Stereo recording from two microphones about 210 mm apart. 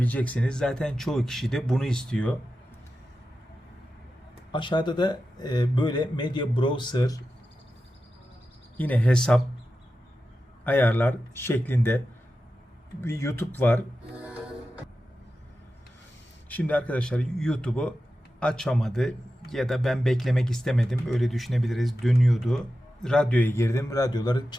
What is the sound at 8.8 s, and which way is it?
Speech, 5° left (ahead or behind).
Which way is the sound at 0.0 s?
5° left (ahead or behind).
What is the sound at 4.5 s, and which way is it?
A man's voice, 20° left (ahead or behind).